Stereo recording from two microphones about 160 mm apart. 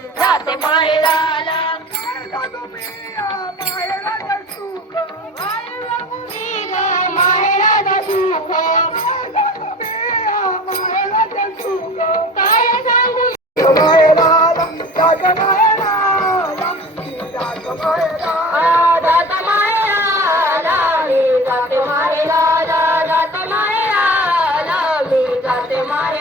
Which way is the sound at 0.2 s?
25° left (ahead or behind).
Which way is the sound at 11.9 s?
55° left (ahead or behind).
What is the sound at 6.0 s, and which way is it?
Music, 50° left (ahead or behind).